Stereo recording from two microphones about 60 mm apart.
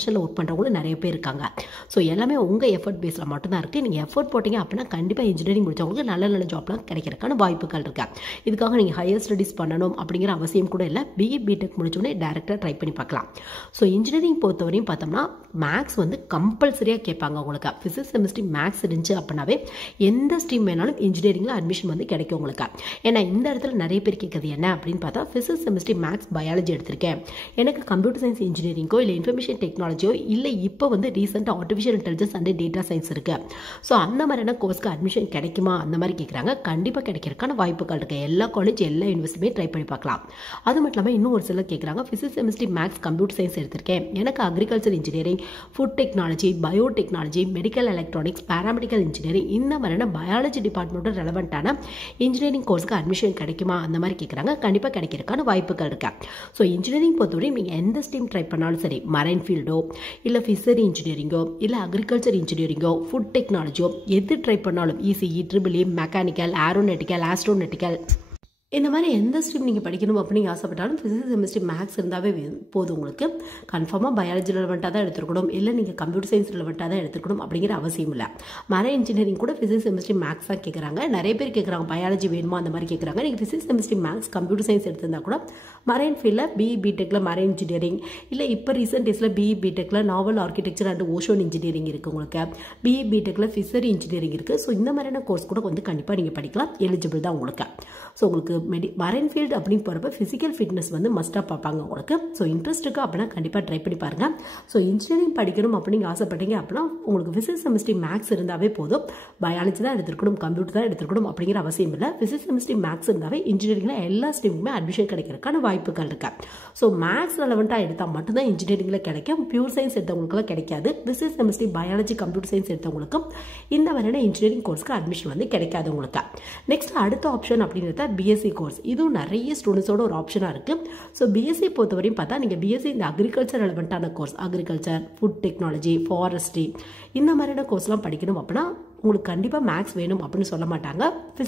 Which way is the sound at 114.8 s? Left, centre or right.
Centre.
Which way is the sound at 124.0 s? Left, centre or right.
Left.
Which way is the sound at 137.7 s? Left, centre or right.
Centre.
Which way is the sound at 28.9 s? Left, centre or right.
Centre.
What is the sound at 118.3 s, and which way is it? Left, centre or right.
A woman's voice, centre.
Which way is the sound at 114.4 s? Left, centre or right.
Left.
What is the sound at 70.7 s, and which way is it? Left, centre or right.
A woman's voice, centre.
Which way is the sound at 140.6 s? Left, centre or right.
Centre.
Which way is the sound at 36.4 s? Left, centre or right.
Centre.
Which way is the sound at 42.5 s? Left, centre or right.
Centre.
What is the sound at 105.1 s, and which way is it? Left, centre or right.
A woman's voice, left.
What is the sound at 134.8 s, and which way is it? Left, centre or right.
A woman's voice, left.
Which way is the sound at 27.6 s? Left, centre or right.
Left.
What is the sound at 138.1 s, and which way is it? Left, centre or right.
A woman's voice, left.